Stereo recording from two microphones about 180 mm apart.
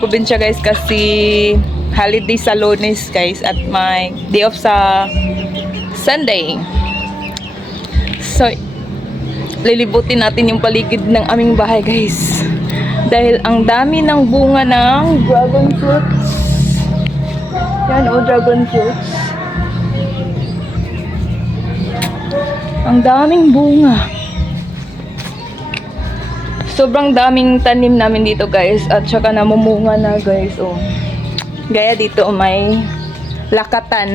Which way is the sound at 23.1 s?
5° left (ahead or behind).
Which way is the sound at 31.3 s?
10° left (ahead or behind).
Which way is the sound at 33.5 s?
15° left (ahead or behind).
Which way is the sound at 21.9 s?
10° left (ahead or behind).